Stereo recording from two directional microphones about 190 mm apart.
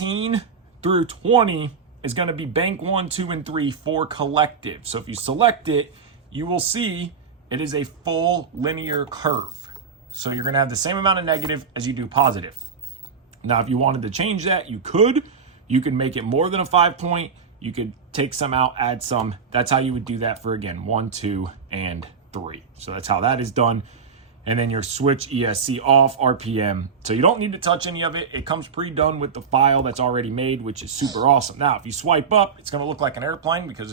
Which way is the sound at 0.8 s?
30° right (ahead or behind).